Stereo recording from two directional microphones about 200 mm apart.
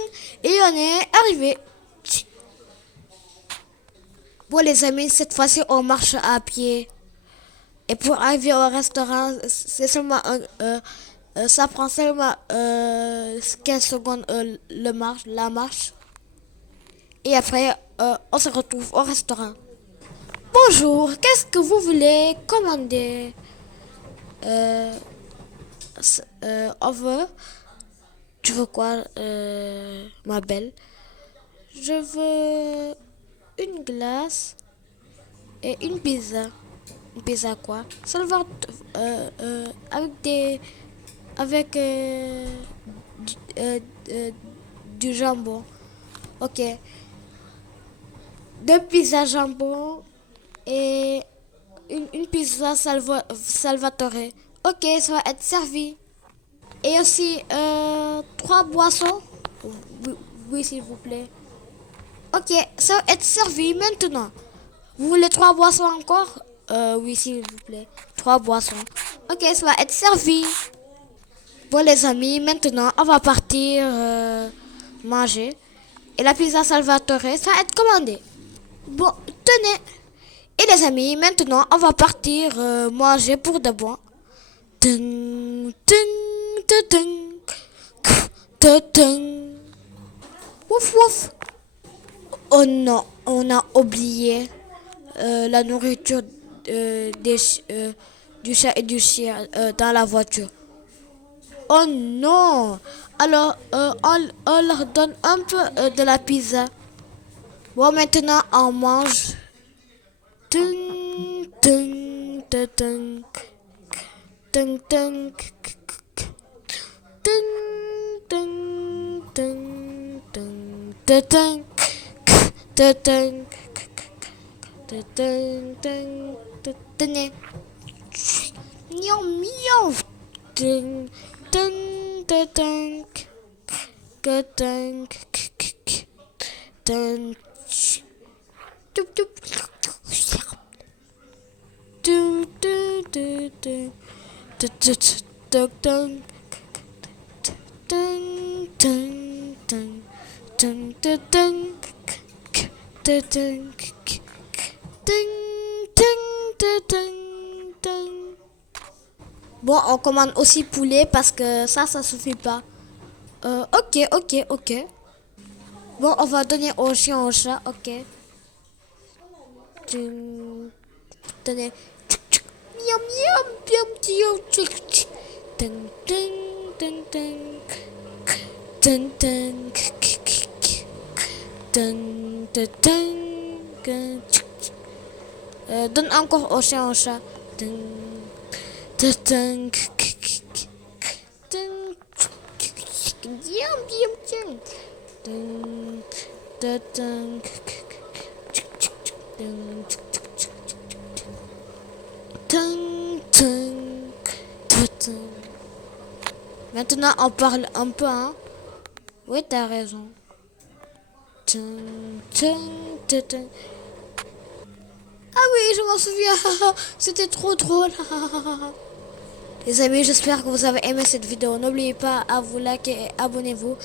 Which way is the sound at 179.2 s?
50° left (ahead or behind).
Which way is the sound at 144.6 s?
60° left (ahead or behind).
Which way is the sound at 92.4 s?
50° left (ahead or behind).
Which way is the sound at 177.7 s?
50° left (ahead or behind).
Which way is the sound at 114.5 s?
65° left (ahead or behind).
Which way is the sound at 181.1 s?
55° left (ahead or behind).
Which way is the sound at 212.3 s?
45° left (ahead or behind).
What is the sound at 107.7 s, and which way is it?
A woman's voice, 50° left (ahead or behind).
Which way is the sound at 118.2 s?
65° left (ahead or behind).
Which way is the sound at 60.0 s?
55° left (ahead or behind).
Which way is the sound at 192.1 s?
50° left (ahead or behind).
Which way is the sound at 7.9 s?
50° left (ahead or behind).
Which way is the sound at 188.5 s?
55° left (ahead or behind).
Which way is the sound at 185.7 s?
50° left (ahead or behind).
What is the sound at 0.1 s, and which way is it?
A child's voice, 60° left (ahead or behind).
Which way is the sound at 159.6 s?
50° left (ahead or behind).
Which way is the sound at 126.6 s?
55° left (ahead or behind).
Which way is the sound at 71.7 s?
50° left (ahead or behind).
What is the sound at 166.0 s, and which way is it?
Speech, 50° left (ahead or behind).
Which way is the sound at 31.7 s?
50° left (ahead or behind).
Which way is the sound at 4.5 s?
55° left (ahead or behind).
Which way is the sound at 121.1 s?
65° left (ahead or behind).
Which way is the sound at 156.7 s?
55° left (ahead or behind).